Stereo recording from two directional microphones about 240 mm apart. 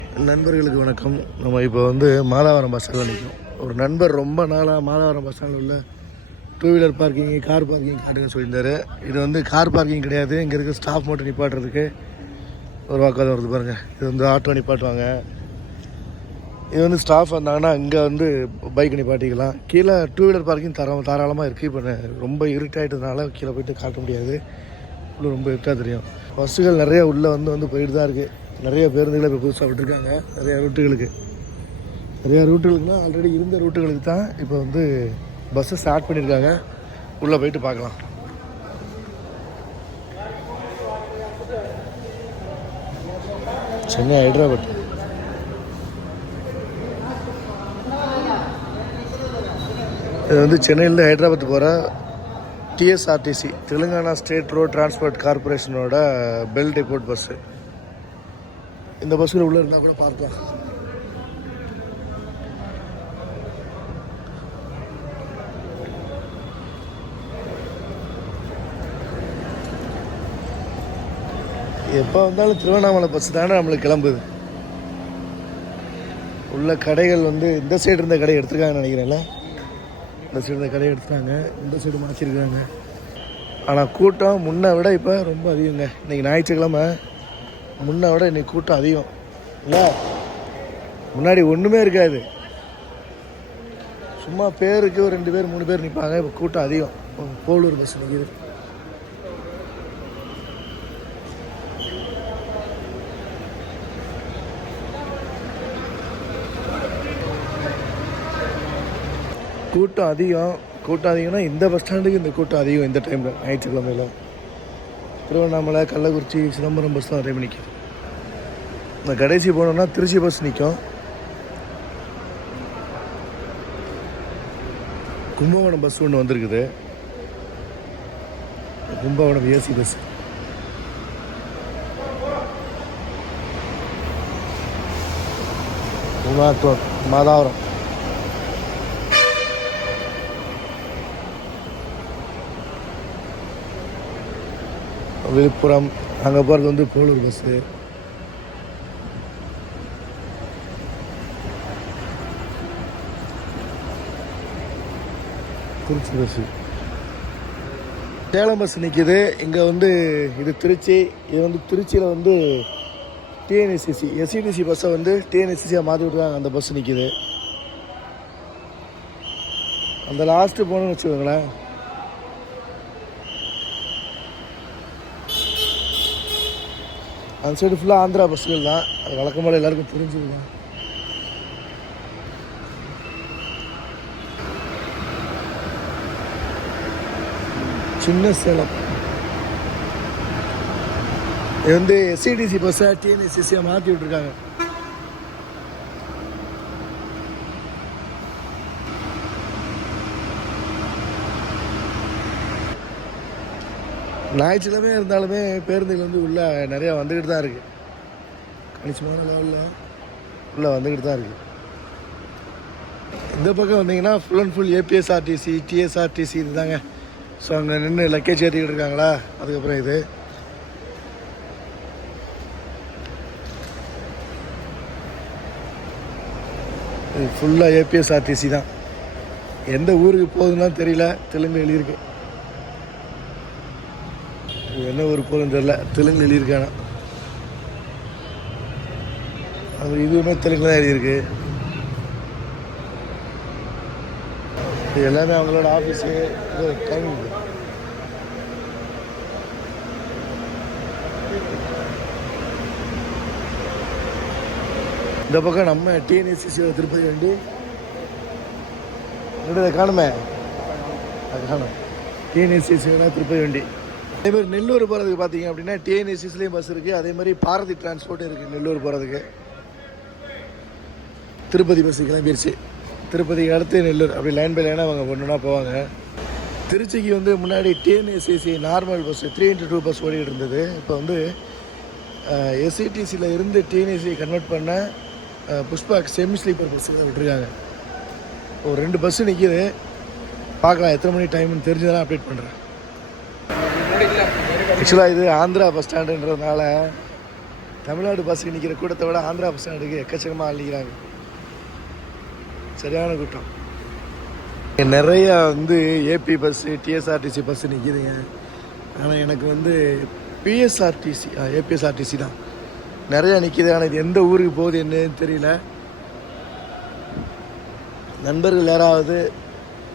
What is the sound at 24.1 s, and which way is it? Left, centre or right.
A man's voice, left.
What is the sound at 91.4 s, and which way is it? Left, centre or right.
Speech, centre.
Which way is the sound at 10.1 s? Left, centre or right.
Centre.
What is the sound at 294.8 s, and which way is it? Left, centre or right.
Speech, centre.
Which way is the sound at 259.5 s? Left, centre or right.
Centre.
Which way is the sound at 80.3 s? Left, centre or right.
Centre.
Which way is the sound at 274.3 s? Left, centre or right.
Centre.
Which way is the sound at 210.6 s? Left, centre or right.
Centre.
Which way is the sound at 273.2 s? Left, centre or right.
Centre.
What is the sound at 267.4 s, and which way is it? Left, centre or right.
A man's voice, centre.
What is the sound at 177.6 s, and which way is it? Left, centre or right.
Speech, centre.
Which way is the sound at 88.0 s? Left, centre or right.
Left.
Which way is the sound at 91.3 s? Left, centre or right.
Centre.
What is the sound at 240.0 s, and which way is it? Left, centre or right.
Speech, centre.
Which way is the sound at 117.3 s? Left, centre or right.
Centre.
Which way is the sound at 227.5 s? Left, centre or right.
Centre.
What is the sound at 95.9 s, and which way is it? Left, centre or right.
Speech, centre.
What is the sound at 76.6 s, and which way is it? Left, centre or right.
Speech, centre.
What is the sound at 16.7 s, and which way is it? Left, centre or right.
Speech, centre.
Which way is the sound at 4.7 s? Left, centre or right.
Centre.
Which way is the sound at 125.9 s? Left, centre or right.
Centre.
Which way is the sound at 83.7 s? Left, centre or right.
Centre.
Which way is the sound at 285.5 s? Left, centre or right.
Centre.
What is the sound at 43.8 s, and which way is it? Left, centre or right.
Speech, left.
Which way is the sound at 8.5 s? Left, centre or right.
Centre.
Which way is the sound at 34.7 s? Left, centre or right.
Centre.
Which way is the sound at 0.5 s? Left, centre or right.
Centre.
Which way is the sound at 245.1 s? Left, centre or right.
Left.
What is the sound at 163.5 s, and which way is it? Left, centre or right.
A man's voice, centre.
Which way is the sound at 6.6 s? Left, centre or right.
Centre.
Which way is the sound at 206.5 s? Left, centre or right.
Centre.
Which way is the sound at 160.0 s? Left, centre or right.
Centre.